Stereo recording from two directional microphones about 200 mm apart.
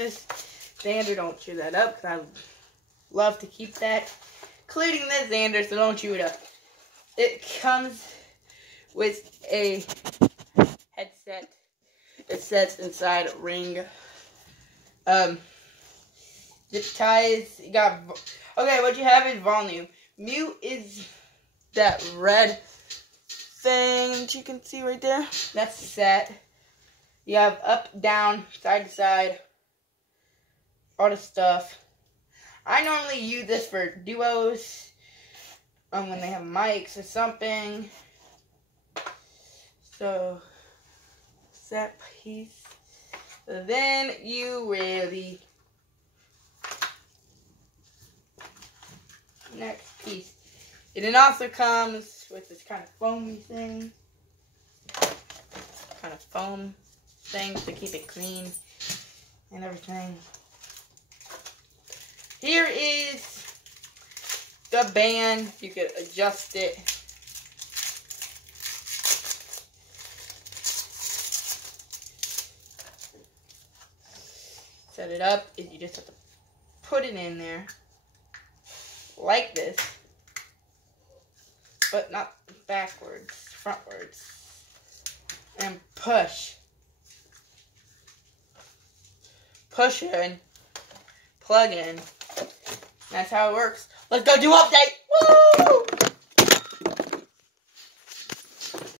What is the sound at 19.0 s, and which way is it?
Speech, 5° left (ahead or behind).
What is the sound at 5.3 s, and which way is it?
Speech, 5° left (ahead or behind).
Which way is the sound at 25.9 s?
Centre (ahead or behind).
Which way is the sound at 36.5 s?
Centre (ahead or behind).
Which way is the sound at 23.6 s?
15° right (ahead or behind).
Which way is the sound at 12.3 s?
10° right (ahead or behind).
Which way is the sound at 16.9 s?
Centre (ahead or behind).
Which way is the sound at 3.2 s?
Centre (ahead or behind).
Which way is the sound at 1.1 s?
10° left (ahead or behind).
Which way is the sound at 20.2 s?
5° left (ahead or behind).